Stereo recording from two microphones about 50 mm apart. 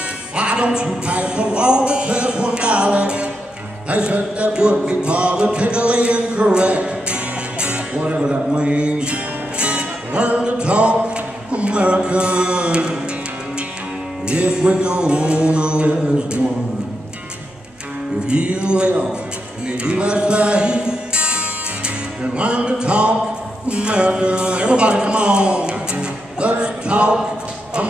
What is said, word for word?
Why don't you pass a law that says one dialect? They said that would be politically incorrect. Whatever that means. Learn to talk American if we're gonna live as one. If you live in the U S A, then learn to talk American. Everybody come on, let's talk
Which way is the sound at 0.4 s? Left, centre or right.
Right.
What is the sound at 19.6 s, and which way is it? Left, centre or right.
Music, right.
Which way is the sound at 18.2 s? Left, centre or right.
Right.